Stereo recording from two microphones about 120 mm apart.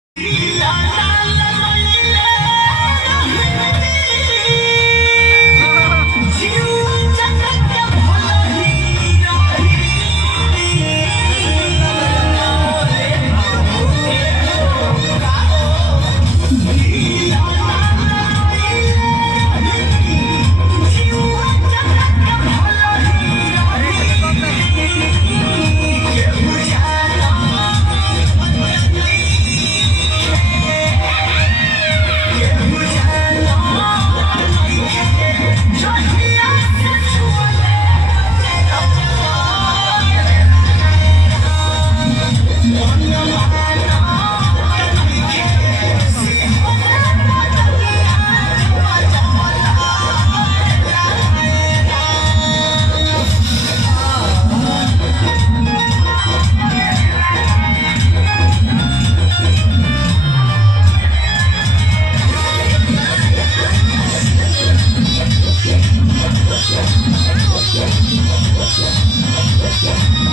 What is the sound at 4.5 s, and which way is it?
Music, 60° left (ahead or behind).